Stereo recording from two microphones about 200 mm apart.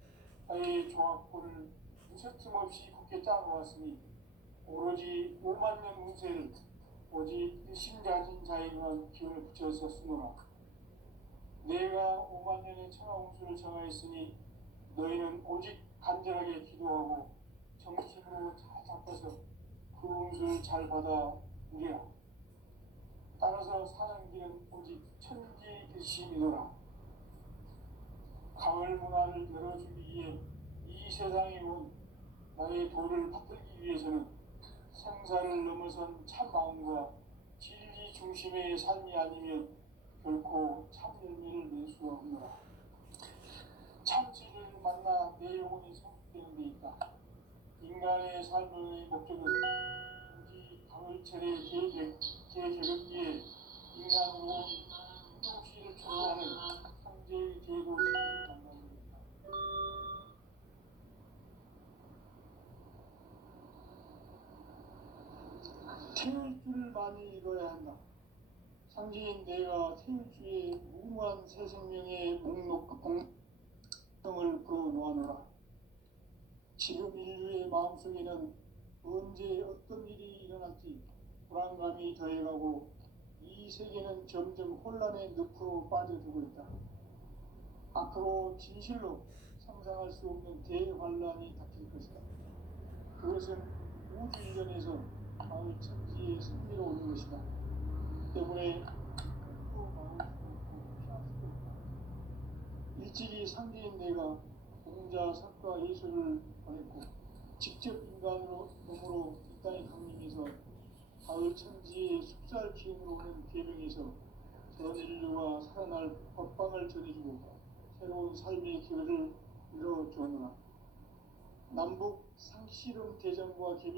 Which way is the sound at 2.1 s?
45° right (ahead or behind).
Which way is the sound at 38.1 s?
45° right (ahead or behind).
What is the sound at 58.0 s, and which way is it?
Music, 50° right (ahead or behind).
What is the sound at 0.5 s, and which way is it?
Speech, 45° right (ahead or behind).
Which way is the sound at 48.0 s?
45° right (ahead or behind).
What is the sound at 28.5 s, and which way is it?
A woman's voice, 45° right (ahead or behind).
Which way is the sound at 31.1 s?
45° right (ahead or behind).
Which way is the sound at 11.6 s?
45° right (ahead or behind).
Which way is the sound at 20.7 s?
45° right (ahead or behind).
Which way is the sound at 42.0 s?
40° right (ahead or behind).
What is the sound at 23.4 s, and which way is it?
A woman's voice, 45° right (ahead or behind).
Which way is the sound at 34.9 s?
45° right (ahead or behind).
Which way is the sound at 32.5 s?
45° right (ahead or behind).